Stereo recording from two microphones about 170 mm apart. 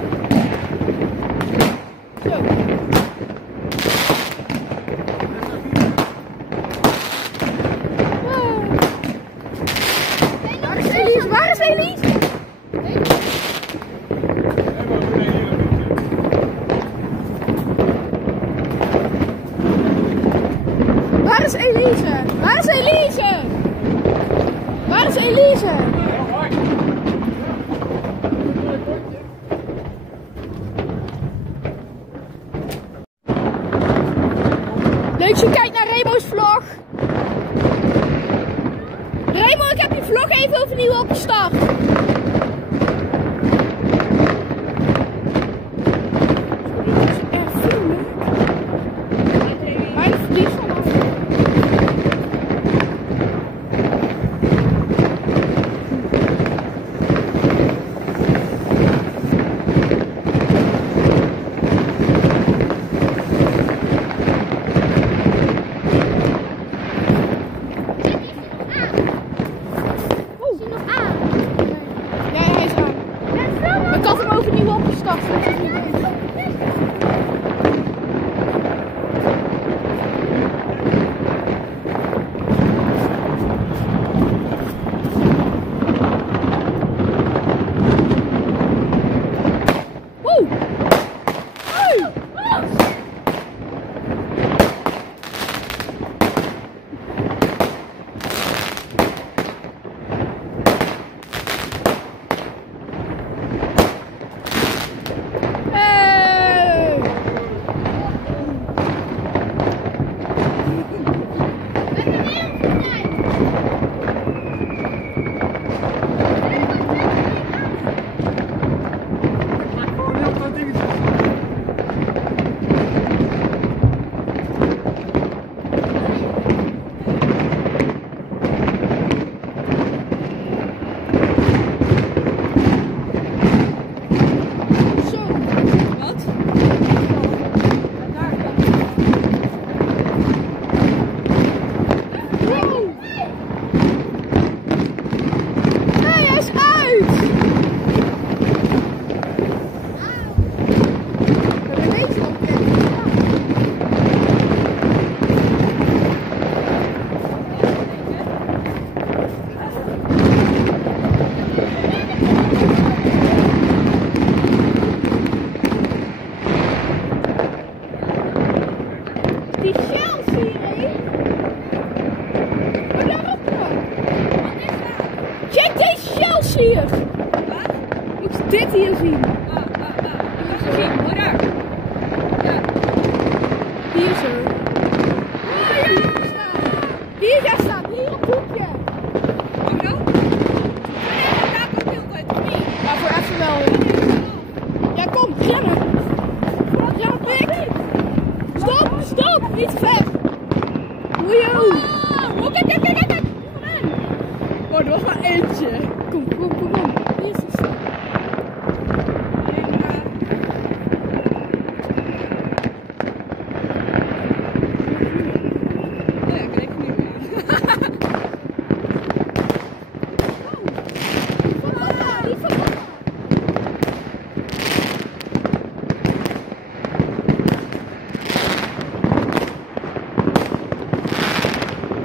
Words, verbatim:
Elise, waar is Elise? Waar is Elise? Waar is Elise? Waar is Elise? Leuk dat je kijkt naar Remo's vlog. Remo, ik heb je vlog even overnieuw opgestart. Dit hier zien. Ah, ah, ah. Ik kan ze zien. Hoor daar. Ja. Hier zo. Oh, ja. Hier gaat staan. Hier op het hoekje. Mag ik dan? Ja, daar komt heel goed. Of niet? Ja, voor even wel. Ja, kom. Remmen. Ja, pik. Stop. Stop. Niet ver. Woejoe. Oh, kijk, kijk, kijk, kijk. Oh, er was maar eentje. Kom, kom, kom, kom. Hier is het.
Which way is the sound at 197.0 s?
40° left (ahead or behind).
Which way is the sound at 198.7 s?
45° left (ahead or behind).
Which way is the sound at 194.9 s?
45° left (ahead or behind).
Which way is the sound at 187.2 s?
45° left (ahead or behind).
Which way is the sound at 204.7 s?
60° left (ahead or behind).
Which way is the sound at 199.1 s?
40° left (ahead or behind).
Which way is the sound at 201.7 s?
30° right (ahead or behind).